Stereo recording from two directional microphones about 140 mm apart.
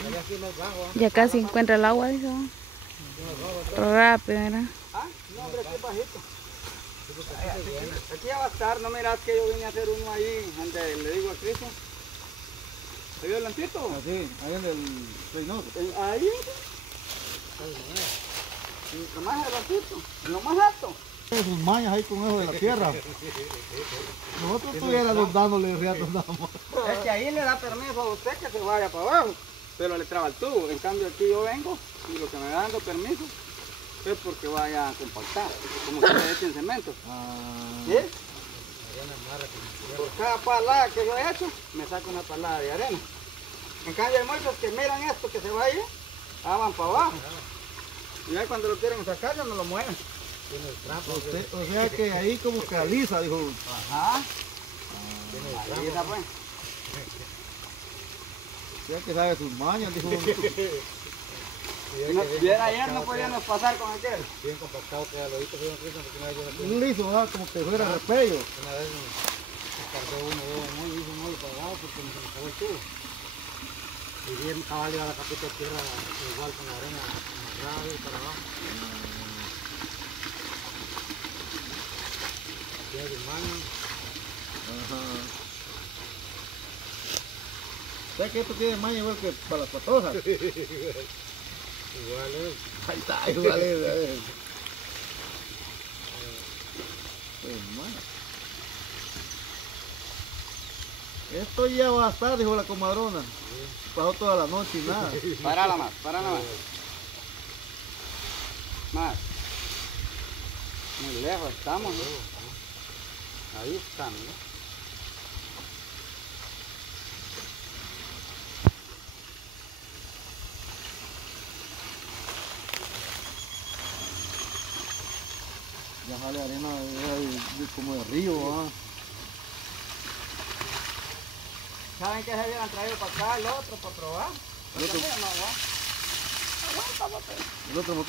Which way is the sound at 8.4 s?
10° right (ahead or behind).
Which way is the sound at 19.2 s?
10° right (ahead or behind).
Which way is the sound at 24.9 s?
55° right (ahead or behind).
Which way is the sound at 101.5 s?
45° right (ahead or behind).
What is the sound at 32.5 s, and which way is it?
Speech, centre (ahead or behind).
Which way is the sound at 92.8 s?
40° right (ahead or behind).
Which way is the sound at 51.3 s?
55° right (ahead or behind).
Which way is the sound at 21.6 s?
55° right (ahead or behind).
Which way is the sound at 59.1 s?
70° right (ahead or behind).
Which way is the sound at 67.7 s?
60° right (ahead or behind).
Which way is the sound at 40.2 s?
5° left (ahead or behind).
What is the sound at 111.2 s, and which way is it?
Speech, centre (ahead or behind).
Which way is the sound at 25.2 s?
45° right (ahead or behind).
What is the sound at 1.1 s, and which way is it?
Speech, centre (ahead or behind).